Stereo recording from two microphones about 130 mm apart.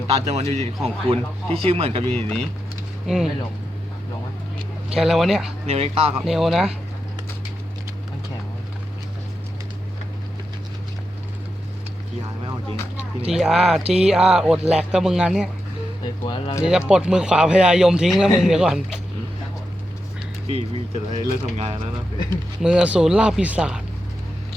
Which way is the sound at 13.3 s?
5° right (ahead or behind).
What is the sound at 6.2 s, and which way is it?
Speech, centre (ahead or behind).